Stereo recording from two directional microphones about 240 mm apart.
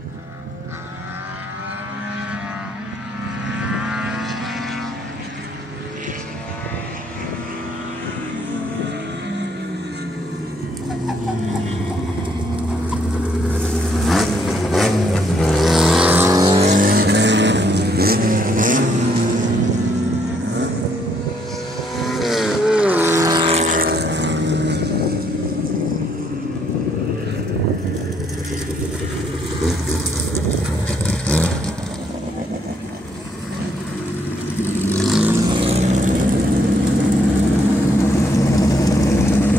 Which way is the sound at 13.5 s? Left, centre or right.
Centre.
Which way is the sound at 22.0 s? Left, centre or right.
Centre.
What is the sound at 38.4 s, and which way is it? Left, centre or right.
Vehicle, centre.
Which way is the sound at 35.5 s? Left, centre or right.
Right.